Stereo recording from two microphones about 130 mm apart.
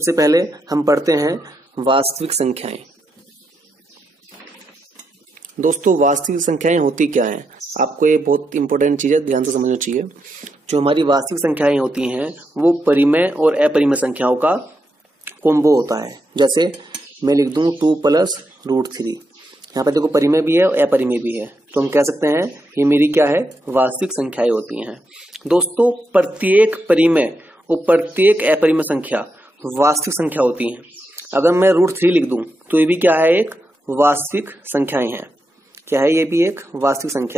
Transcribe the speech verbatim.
सबसे पहले हम पढ़ते हैं वास्तविक संख्याएं। दोस्तों वास्तविक संख्याएं होती क्या हैं, आपको ये बहुत इंपॉर्टेंट चीज है, ध्यान से समझना चाहिए। जो हमारी वास्तविक संख्याएं होती हैं वो परिमेय और अपरिमेय संख्याओं का कॉम्बो होता है। जैसे मैं लिख दूं टू प्लस रूट थ्री, यहाँ पे देखो परिमेय भी है और अपरिमेय भी है, तो हम कह सकते हैं ये मेरी क्या है, वास्तविक संख्याएं होती हैं। दोस्तों प्रत्येक परिमेय और प्रत्येक अपरिमेय संख्या वास्तविक संख्या होती हैं। अगर मैं रूट थ्री लिख दूं तो ये भी क्या है, एक वास्तविक संख्याएं हैं। क्या है, ये भी एक वास्तविक संख्या।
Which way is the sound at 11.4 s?
10° right (ahead or behind).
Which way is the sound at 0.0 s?
25° right (ahead or behind).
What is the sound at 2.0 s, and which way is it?
Speech, 50° right (ahead or behind).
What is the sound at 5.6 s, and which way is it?
Speech, 80° right.